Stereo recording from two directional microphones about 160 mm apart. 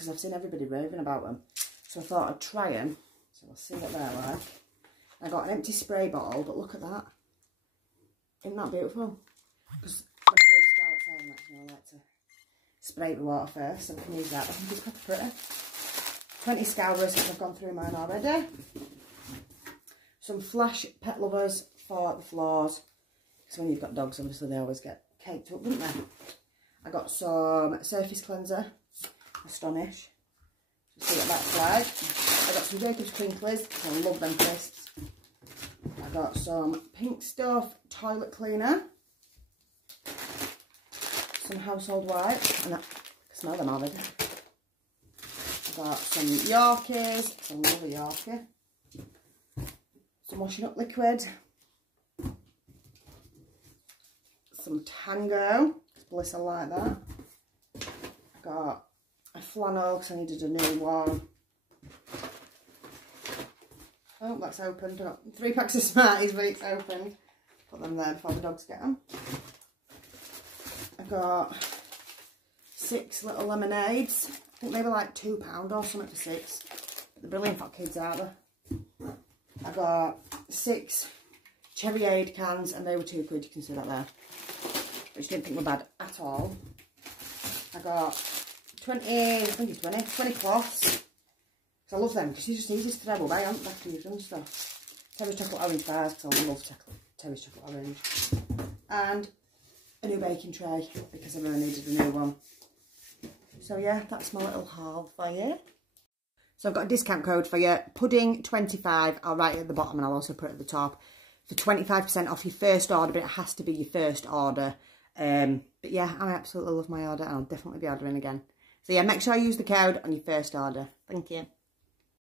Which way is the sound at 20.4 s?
30° right (ahead or behind).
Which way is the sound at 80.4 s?
30° right (ahead or behind).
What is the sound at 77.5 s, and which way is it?
Speech, 15° right (ahead or behind).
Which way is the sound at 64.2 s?
30° right (ahead or behind).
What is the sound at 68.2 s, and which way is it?
Speech, 25° right (ahead or behind).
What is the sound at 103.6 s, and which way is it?
Speech, 20° right (ahead or behind).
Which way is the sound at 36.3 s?
30° right (ahead or behind).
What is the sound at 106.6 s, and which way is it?
Speech, 25° right (ahead or behind).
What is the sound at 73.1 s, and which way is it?
Speech, 30° right (ahead or behind).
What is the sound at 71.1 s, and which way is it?
Speech, 30° right (ahead or behind).